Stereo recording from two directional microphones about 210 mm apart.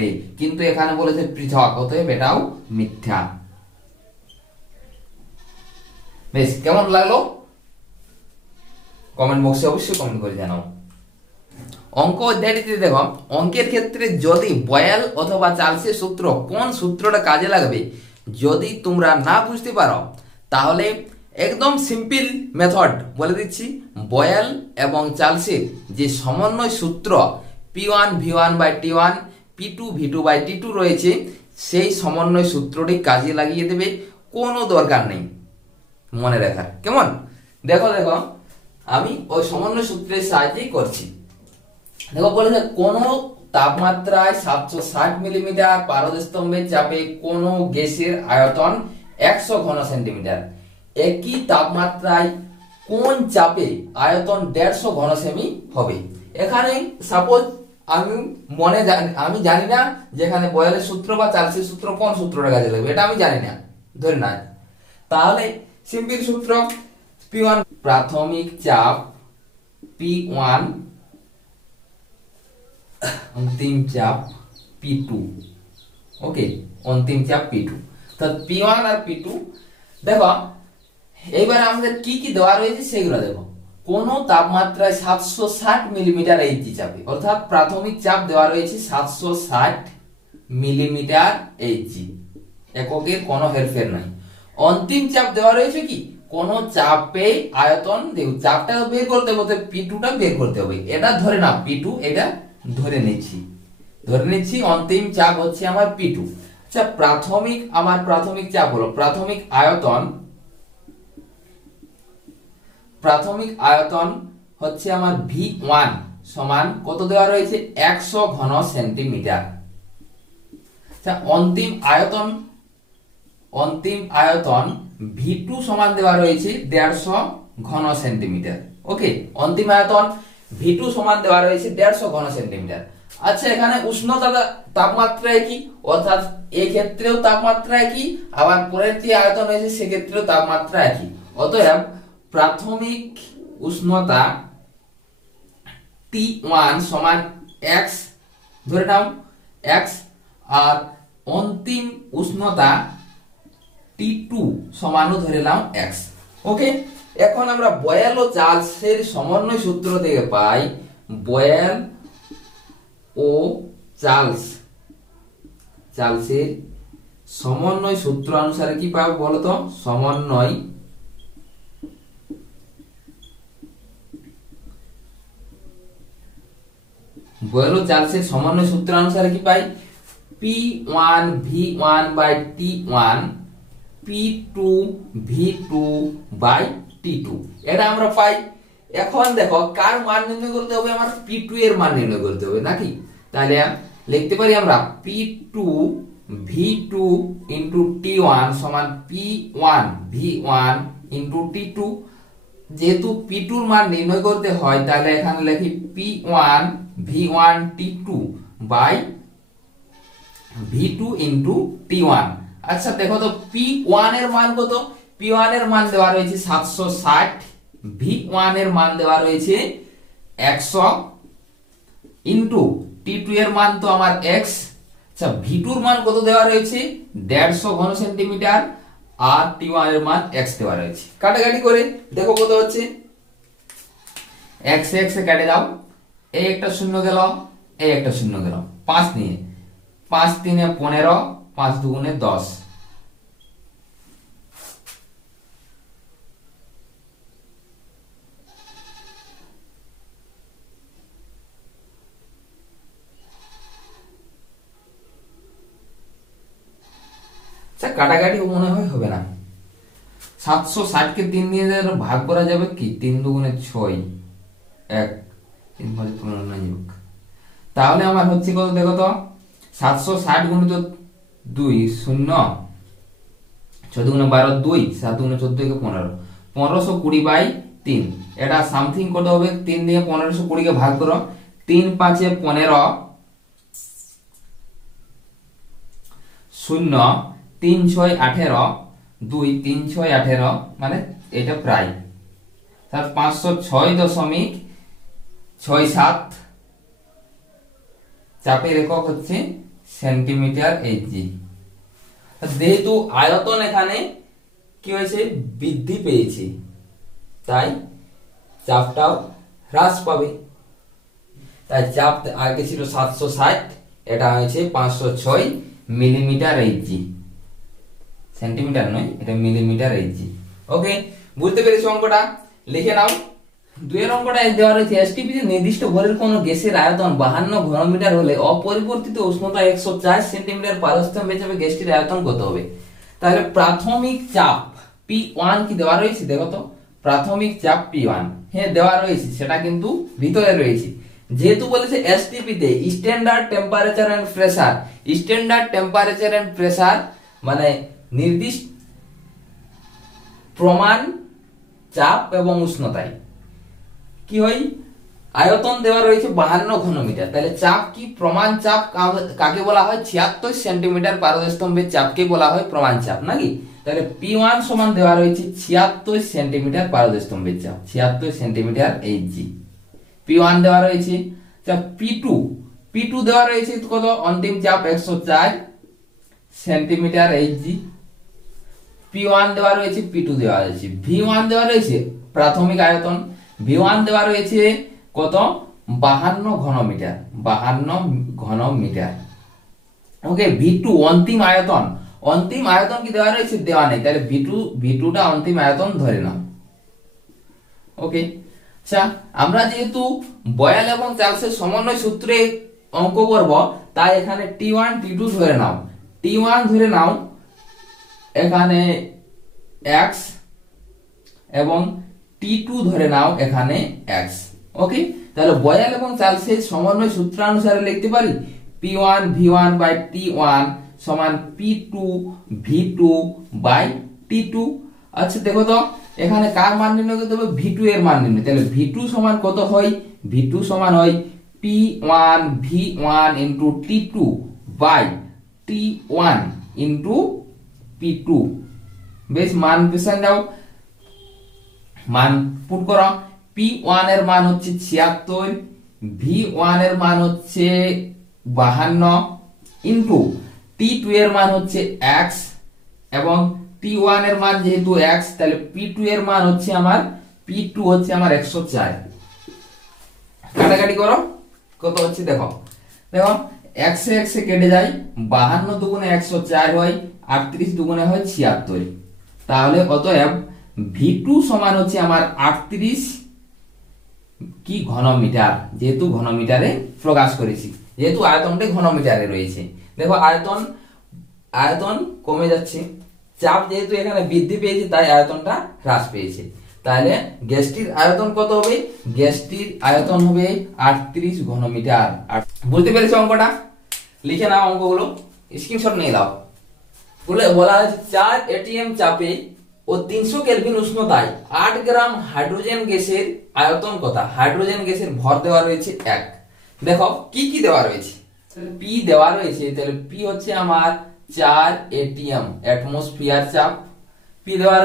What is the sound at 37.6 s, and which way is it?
Speech, 5° left (ahead or behind).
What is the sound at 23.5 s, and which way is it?
Speech, centre (ahead or behind).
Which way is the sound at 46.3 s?
20° right (ahead or behind).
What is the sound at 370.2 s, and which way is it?
Speech, 5° left (ahead or behind).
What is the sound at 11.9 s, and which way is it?
Speech, 5° right (ahead or behind).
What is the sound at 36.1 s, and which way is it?
Speech, 10° right (ahead or behind).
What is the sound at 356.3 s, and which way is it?
Speech, centre (ahead or behind).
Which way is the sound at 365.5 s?
Centre (ahead or behind).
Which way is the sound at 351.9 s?
Centre (ahead or behind).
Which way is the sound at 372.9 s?
Centre (ahead or behind).